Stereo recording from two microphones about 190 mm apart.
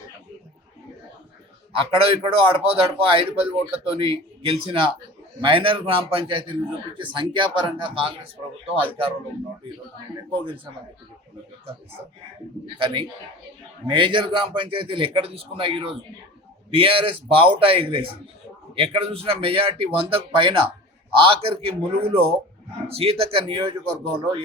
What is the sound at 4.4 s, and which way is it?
A man's voice, 30° right (ahead or behind).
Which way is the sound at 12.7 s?
25° right (ahead or behind).